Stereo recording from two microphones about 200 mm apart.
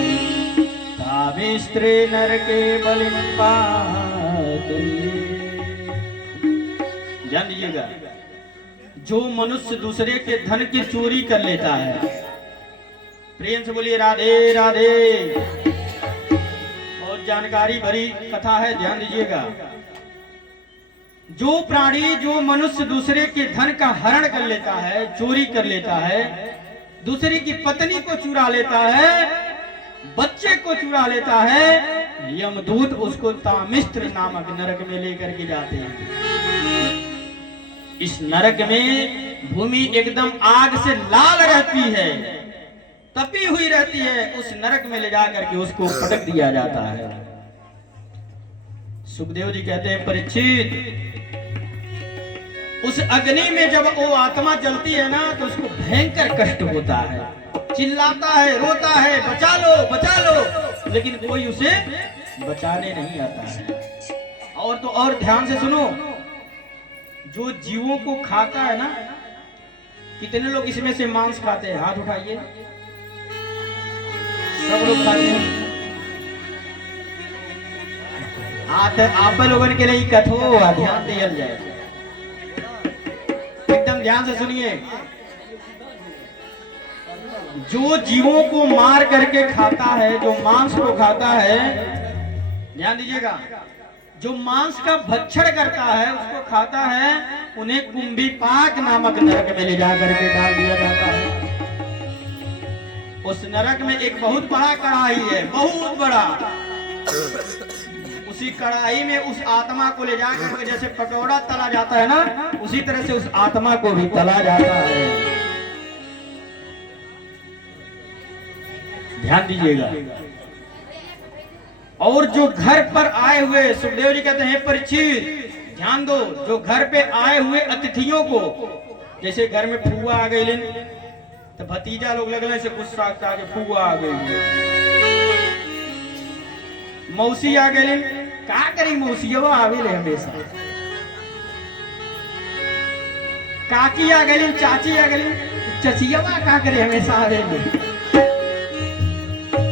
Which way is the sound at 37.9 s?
20° left (ahead or behind).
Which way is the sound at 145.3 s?
20° left (ahead or behind).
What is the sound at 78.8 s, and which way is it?
A man's voice, 20° left (ahead or behind).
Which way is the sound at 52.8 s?
20° left (ahead or behind).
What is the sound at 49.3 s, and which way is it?
A man's voice, 20° left (ahead or behind).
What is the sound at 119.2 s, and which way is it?
A man's voice, 20° left (ahead or behind).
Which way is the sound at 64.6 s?
20° left (ahead or behind).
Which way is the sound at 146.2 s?
20° left (ahead or behind).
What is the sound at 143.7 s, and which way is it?
A man's voice, 20° left (ahead or behind).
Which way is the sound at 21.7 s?
20° left (ahead or behind).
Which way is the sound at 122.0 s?
20° left (ahead or behind).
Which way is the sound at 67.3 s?
20° left (ahead or behind).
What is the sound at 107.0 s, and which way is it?
Music, 25° right (ahead or behind).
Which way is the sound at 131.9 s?
20° left (ahead or behind).